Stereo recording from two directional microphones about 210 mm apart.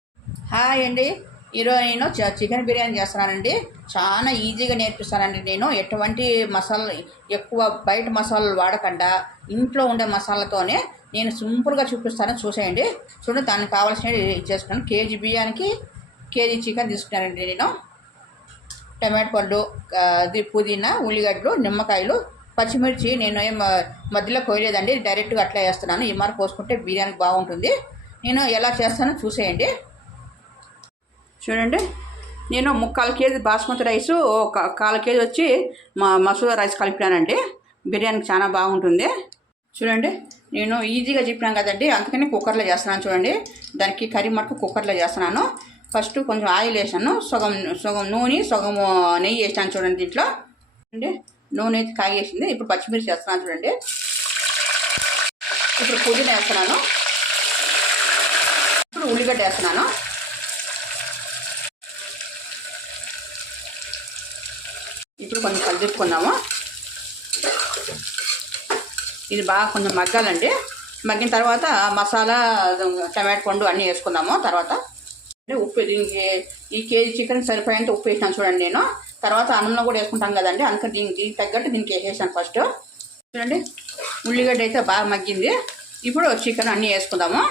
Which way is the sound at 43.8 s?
Centre (ahead or behind).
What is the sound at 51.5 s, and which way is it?
Speech, 5° right (ahead or behind).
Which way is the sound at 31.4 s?
Centre (ahead or behind).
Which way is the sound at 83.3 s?
Centre (ahead or behind).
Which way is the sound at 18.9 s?
20° left (ahead or behind).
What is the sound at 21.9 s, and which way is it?
A woman's voice, 20° left (ahead or behind).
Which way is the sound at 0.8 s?
15° left (ahead or behind).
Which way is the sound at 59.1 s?
15° right (ahead or behind).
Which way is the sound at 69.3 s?
10° right (ahead or behind).